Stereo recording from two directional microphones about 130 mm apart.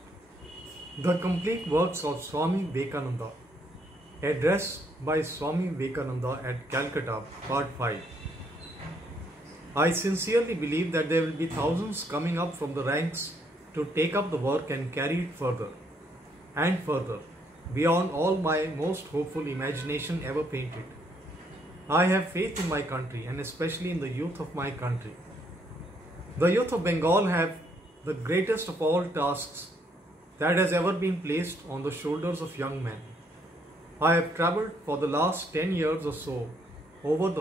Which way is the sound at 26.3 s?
15° right (ahead or behind).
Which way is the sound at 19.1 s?
15° right (ahead or behind).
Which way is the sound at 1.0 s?
20° right (ahead or behind).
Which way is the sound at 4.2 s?
20° right (ahead or behind).